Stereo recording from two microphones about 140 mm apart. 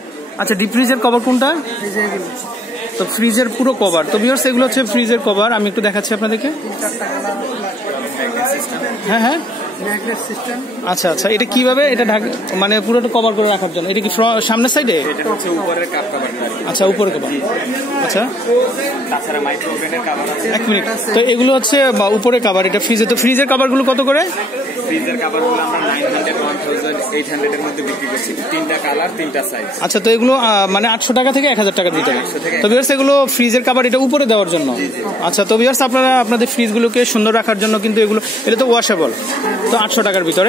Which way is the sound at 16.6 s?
35° left (ahead or behind).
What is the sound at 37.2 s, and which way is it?
A man's voice, 20° left (ahead or behind).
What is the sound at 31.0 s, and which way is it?
A man's voice, 35° left (ahead or behind).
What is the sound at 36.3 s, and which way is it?
Speech, centre (ahead or behind).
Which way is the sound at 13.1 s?
40° left (ahead or behind).